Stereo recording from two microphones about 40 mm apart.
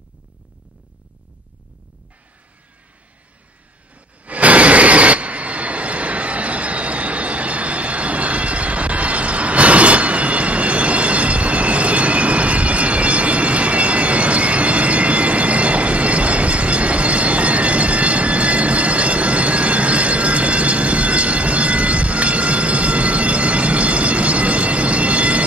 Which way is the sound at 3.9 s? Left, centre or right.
Right.